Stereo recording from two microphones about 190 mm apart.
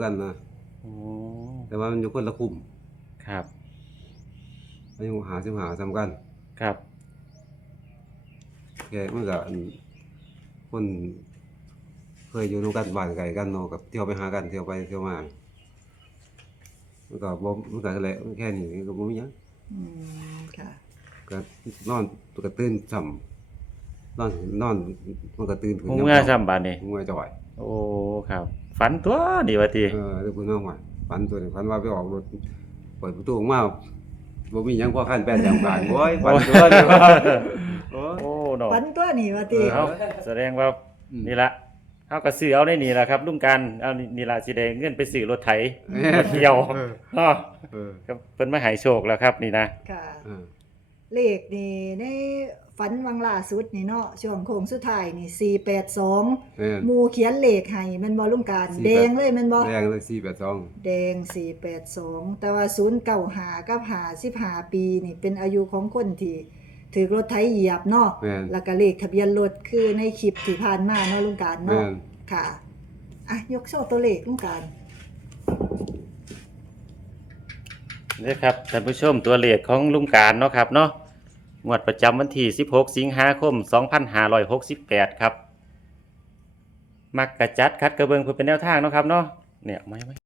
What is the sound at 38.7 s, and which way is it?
Speech, 50° right (ahead or behind).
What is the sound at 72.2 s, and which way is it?
A woman's voice, 55° right (ahead or behind).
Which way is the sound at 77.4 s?
20° left (ahead or behind).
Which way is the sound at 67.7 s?
55° right (ahead or behind).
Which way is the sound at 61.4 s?
55° right (ahead or behind).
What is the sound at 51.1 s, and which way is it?
Speech, 50° right (ahead or behind).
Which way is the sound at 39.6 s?
10° right (ahead or behind).